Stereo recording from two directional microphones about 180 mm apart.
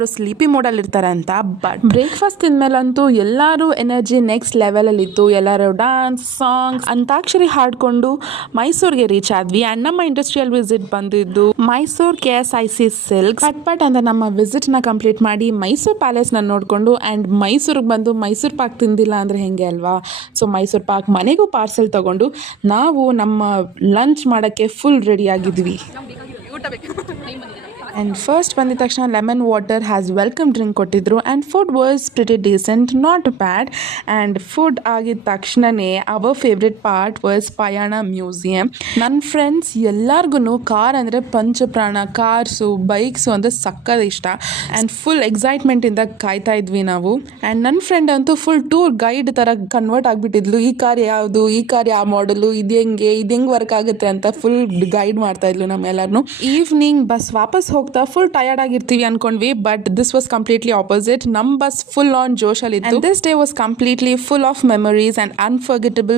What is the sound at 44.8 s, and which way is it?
A woman's voice, 30° right (ahead or behind).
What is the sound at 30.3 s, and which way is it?
Speech, 30° right (ahead or behind).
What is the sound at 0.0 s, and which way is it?
Speech, 30° right (ahead or behind).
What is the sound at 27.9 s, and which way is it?
Speech, 30° right (ahead or behind).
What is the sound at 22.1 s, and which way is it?
Speech, 40° right (ahead or behind).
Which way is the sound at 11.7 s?
40° right (ahead or behind).